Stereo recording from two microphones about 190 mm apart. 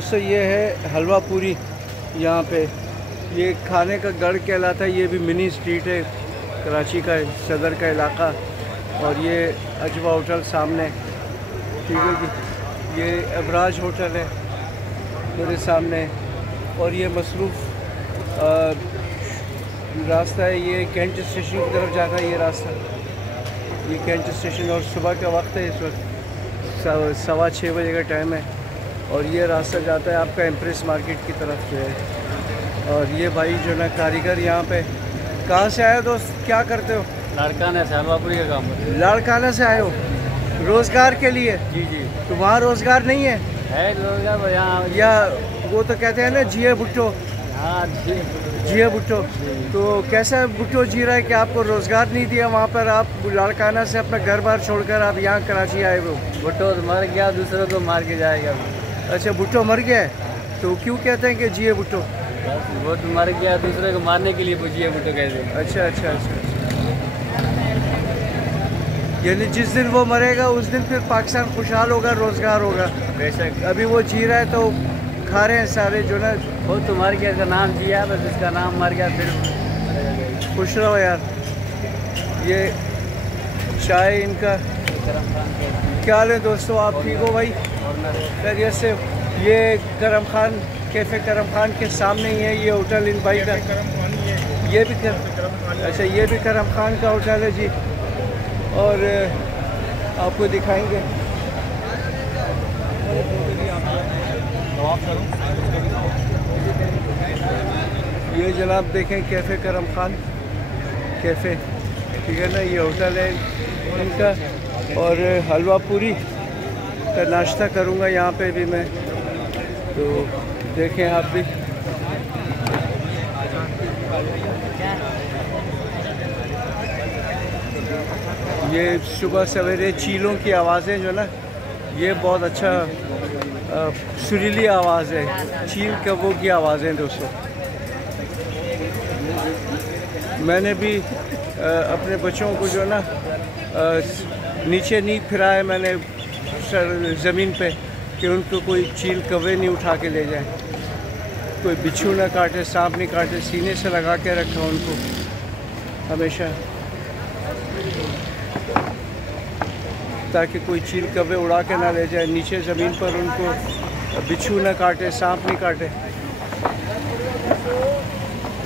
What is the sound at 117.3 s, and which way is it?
A man's voice, 5° right (ahead or behind).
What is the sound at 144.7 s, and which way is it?
Speech, 5° right (ahead or behind).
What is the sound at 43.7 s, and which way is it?
Speech, 25° right (ahead or behind).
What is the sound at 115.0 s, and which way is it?
A man's voice, centre (ahead or behind).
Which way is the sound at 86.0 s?
Centre (ahead or behind).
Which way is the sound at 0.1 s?
5° left (ahead or behind).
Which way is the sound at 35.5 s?
Centre (ahead or behind).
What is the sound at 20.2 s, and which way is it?
Speech, 5° left (ahead or behind).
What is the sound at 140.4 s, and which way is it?
Speech, centre (ahead or behind).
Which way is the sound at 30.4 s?
Centre (ahead or behind).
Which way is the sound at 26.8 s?
Centre (ahead or behind).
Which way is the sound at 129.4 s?
5° left (ahead or behind).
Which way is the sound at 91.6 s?
5° left (ahead or behind).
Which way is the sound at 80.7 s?
5° right (ahead or behind).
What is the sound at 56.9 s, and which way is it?
Speech, 15° right (ahead or behind).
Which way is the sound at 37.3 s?
25° right (ahead or behind).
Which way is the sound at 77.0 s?
15° right (ahead or behind).